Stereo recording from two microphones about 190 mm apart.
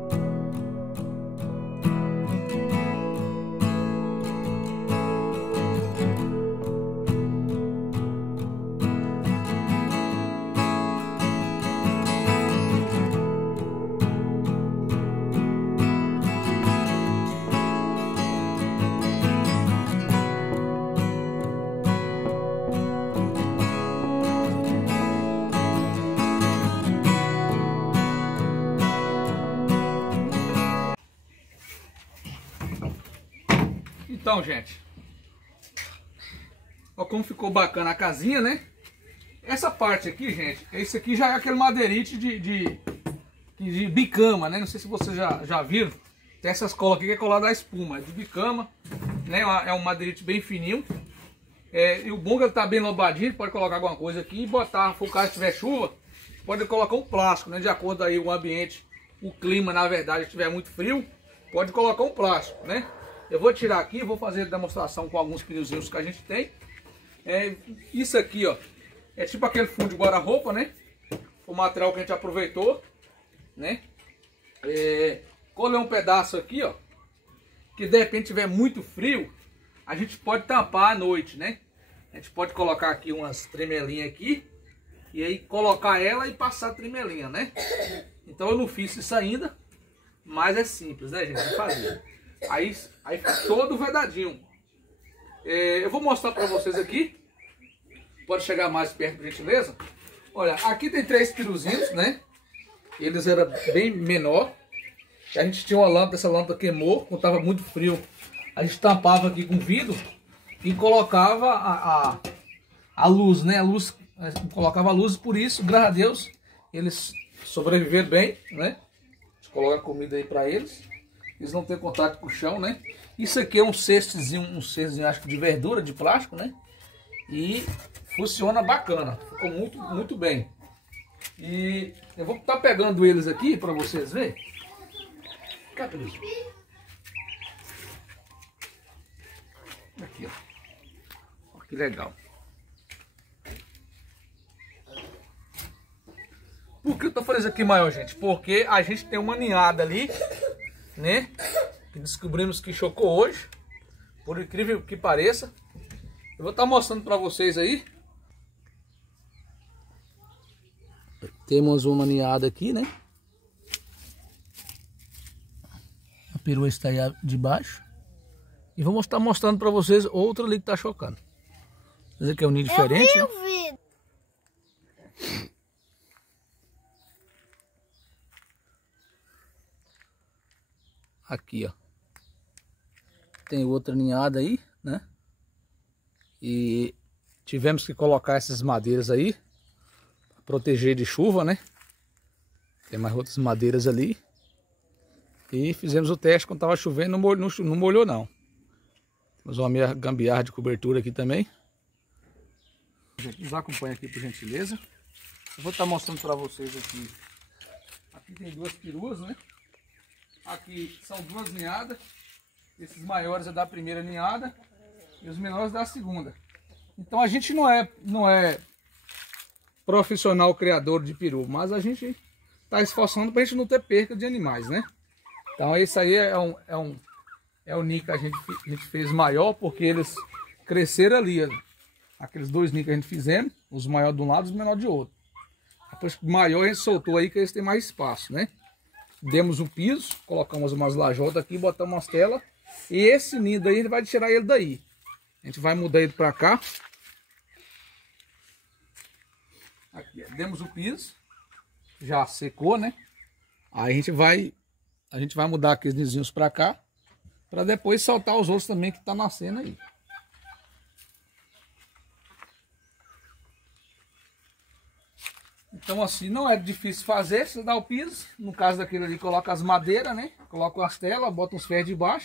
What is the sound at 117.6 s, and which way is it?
Speech, 40° left (ahead or behind).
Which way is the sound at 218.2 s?
50° left (ahead or behind).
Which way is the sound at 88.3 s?
10° left (ahead or behind).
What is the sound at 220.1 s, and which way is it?
Speech, 45° left (ahead or behind).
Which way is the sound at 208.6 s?
5° left (ahead or behind).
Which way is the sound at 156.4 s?
30° left (ahead or behind).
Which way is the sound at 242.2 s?
50° left (ahead or behind).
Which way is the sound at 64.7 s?
25° left (ahead or behind).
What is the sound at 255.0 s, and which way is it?
Speech, 30° right (ahead or behind).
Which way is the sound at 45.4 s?
15° left (ahead or behind).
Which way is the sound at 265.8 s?
30° left (ahead or behind).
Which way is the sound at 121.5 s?
30° left (ahead or behind).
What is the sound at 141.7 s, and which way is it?
Speech, centre (ahead or behind).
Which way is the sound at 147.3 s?
15° left (ahead or behind).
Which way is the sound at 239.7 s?
60° left (ahead or behind).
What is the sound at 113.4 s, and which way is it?
Speech, 55° left (ahead or behind).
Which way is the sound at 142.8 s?
55° right (ahead or behind).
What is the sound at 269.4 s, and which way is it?
Speech, centre (ahead or behind).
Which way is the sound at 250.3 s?
15° right (ahead or behind).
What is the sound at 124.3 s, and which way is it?
Speech, 30° left (ahead or behind).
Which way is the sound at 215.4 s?
15° left (ahead or behind).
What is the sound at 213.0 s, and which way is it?
A man's voice, 20° left (ahead or behind).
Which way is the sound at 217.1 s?
30° left (ahead or behind).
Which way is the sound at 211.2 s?
15° left (ahead or behind).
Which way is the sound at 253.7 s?
50° right (ahead or behind).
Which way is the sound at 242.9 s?
60° left (ahead or behind).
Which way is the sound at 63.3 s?
5° left (ahead or behind).